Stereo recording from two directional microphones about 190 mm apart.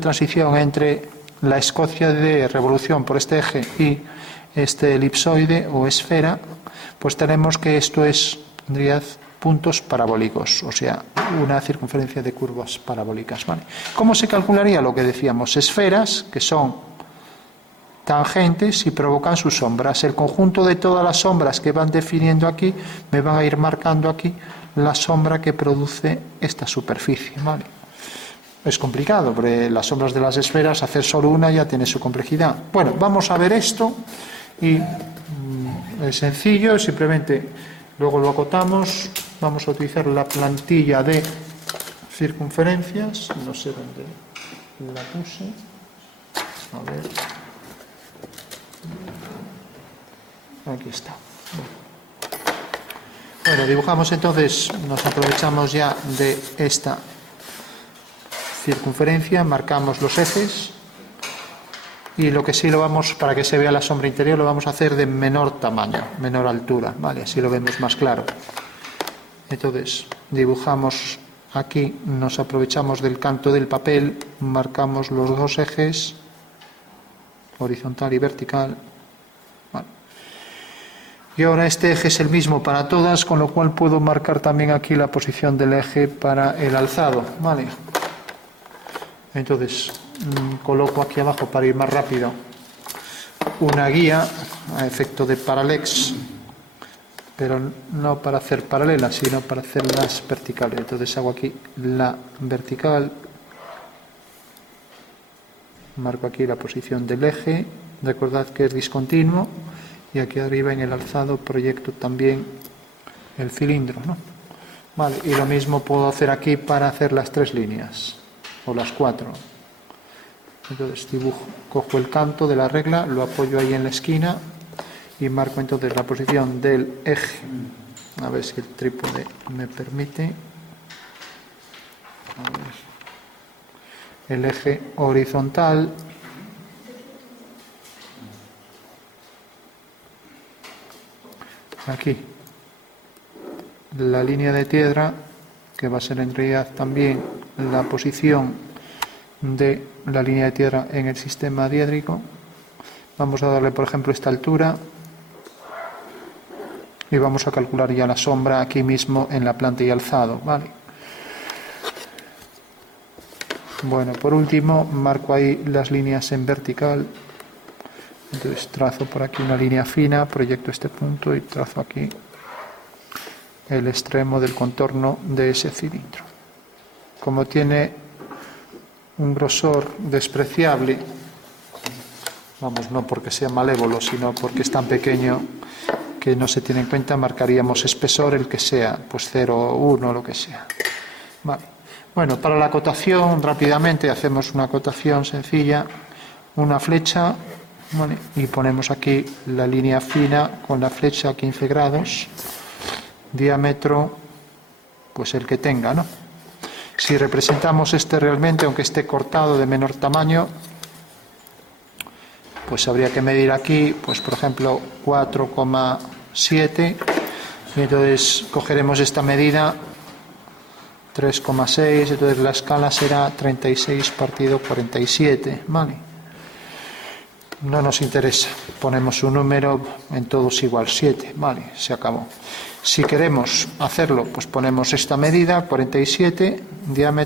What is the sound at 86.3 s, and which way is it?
Speech, centre (ahead or behind).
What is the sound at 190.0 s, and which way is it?
Speech, 20° left (ahead or behind).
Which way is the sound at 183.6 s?
Centre (ahead or behind).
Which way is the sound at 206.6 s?
Centre (ahead or behind).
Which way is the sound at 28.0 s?
Centre (ahead or behind).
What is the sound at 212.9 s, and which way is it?
Speech, centre (ahead or behind).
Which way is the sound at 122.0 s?
25° left (ahead or behind).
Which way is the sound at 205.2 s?
Centre (ahead or behind).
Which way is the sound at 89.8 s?
Centre (ahead or behind).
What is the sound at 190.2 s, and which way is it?
Speech, centre (ahead or behind).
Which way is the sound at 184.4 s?
15° left (ahead or behind).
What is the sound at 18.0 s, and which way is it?
Speech, centre (ahead or behind).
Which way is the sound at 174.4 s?
20° left (ahead or behind).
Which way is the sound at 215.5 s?
35° left (ahead or behind).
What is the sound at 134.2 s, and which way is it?
Speech, centre (ahead or behind).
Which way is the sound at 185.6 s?
Centre (ahead or behind).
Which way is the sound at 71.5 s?
Centre (ahead or behind).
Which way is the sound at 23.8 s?
Centre (ahead or behind).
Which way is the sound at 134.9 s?
25° left (ahead or behind).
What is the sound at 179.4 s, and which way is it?
Speech, 20° left (ahead or behind).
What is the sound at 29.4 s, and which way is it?
Speech, centre (ahead or behind).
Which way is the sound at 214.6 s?
20° left (ahead or behind).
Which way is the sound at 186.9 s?
Centre (ahead or behind).